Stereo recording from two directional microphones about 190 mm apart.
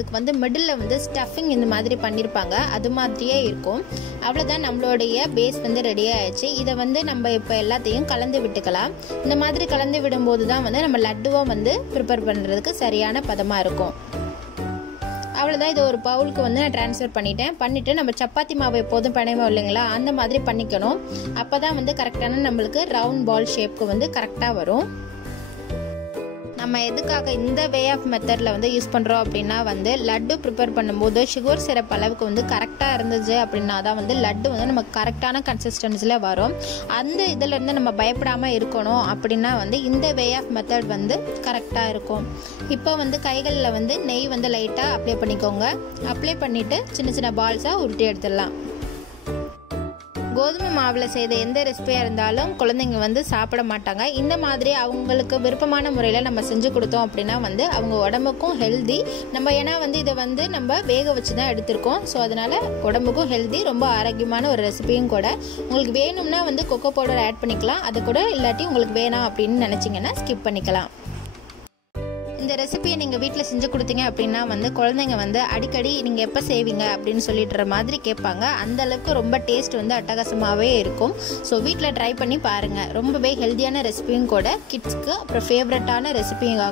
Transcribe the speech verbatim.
இதுக்கு வந்து மிடில் வந்து ஸ்டஃபிங் இந்த மாதிரி பண்ணியிருப்பாங்க, அது மாதிரியே இருக்கும். அவ்வளோதான், நம்மளுடைய பேஸ் வந்து ரெடி ஆயிடுச்சு. இதை வந்து நம்ம இப்போ எல்லாத்தையும் கலந்து விட்டுக்கலாம். இந்த மாதிரி கலந்து விடும்போது தான் வந்து நம்ம லட்டுவை வந்து ப்ரிப்பேர் பண்ணுறதுக்கு சரியான பதமாக இருக்கும். அவ்வளோதான், இது ஒரு பவுலுக்கு வந்து நான் ட்ரான்ஸ்ஃபர் பண்ணிட்டேன். பண்ணிவிட்டு நம்ம சப்பாத்தி மாவு எப்போதும் பிணைவோம் இல்லைங்களா, அந்த மாதிரி பண்ணிக்கணும். அப்போ தான் வந்து கரெக்டான நம்மளுக்கு ரவுண்ட் பால் ஷேப்புக்கு வந்து கரெக்டாக வரும். நம்ம எதுக்காக இந்த வே ஆஃப் மெத்தடில் வந்து யூஸ் பண்ணுறோம் அப்படின்னா வந்து லட்டு ப்ரிப்பேர் பண்ணும்போது சுகர் சிரப் அளவுக்கு வந்து கரெக்டாக இருந்துச்சு அப்படின்னா தான் வந்து லட்டு வந்து நமக்கு கரெக்டான கன்சிஸ்டன்சியில் வரும். அந்த இதிலேருந்து நம்ம பயப்படாமல் இருக்கணும் அப்படின்னா வந்து இந்த வே ஆஃப் மெத்தட் வந்து கரெக்டாக இருக்கும். இப்போ வந்து கைகளில் வந்து நெய் வந்து லைட்டாக அப்ளை பண்ணிக்கோங்க. அப்ளை பண்ணிவிட்டு சின்ன சின்ன பால்ஸாக உருட்டி எடுத்துடலாம். கோதுமை மாவில் செய்த எந்த ரெசிபியாக இருந்தாலும் குழந்தைங்க வந்து சாப்பிட மாட்டாங்க. இந்த மாதிரி அவங்களுக்கு விருப்பமான முறையில் நம்ம செஞ்சு கொடுத்தோம் அப்படின்னா வந்து அவங்க உடம்புக்கும் ஹெல்தி. நம்ம ஏன்னா வந்து இதை வந்து நம்ம வேக வச்சு தான் எடுத்திருக்கோம். ஸோ அதனால் உடம்புக்கும் ஹெல்தி, ரொம்ப ஆரோக்கியமான ஒரு ரெசிபியும் கூட. உங்களுக்கு வேணும்னா வந்து கொக்கோ பவுடர் ஆட் பண்ணிக்கலாம், அது கூட. இல்லாட்டி உங்களுக்கு வேணாம் அப்படின்னு நினச்சிங்கன்னா ஸ்கிப் பண்ணிக்கலாம். இந்த ரெசிபியை நீங்கள் வீட்டில் செஞ்சு கொடுத்தீங்க அப்படின்னா வந்து குழந்தைங்க வந்து அடிக்கடி நீங்கள் எப்போ செய்வீங்க அப்படின்னு சொல்லிடுற மாதிரி கேட்பாங்க. அந்தளவுக்கு ரொம்ப டேஸ்ட் வந்து அட்டகாசமாகவே இருக்கும். ஸோ வீட்டில் ட்ரை பண்ணி பாருங்கள். ரொம்பவே ஹெல்த்தியான ரெசிபியும் கூட, கிட்ஸ்க்கு அப்புறம் ஃபேவரட்டான ரெசிபியும்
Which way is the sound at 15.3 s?
35° left (ahead or behind).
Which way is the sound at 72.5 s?
45° left (ahead or behind).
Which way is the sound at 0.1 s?
40° left (ahead or behind).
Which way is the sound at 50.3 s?
45° left (ahead or behind).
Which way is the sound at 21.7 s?
30° left (ahead or behind).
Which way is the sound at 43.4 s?
35° left (ahead or behind).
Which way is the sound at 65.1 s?
30° left (ahead or behind).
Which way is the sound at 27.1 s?
45° left (ahead or behind).